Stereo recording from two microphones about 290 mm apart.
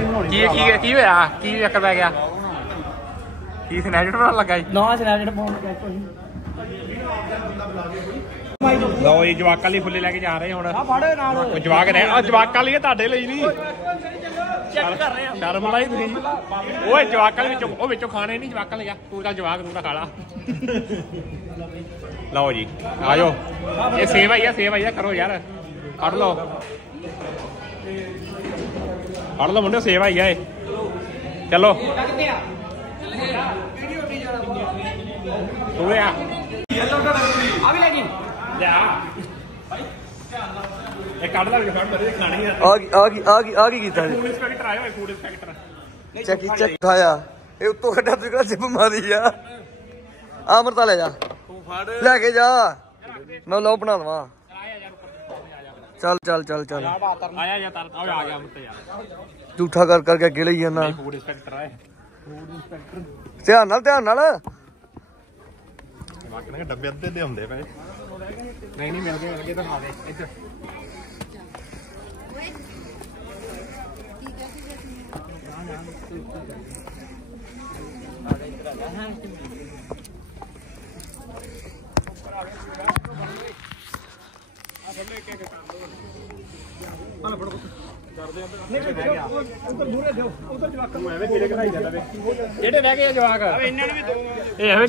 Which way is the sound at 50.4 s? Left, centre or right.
Centre.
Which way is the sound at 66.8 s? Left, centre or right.
Left.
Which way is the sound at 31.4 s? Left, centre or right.
Centre.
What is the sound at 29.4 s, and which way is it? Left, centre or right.
A man's voice, centre.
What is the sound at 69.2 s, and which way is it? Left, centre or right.
Speech, left.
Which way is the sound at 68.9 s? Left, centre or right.
Centre.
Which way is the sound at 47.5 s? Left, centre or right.
Centre.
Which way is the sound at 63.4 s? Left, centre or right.
Centre.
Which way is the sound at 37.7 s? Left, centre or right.
Left.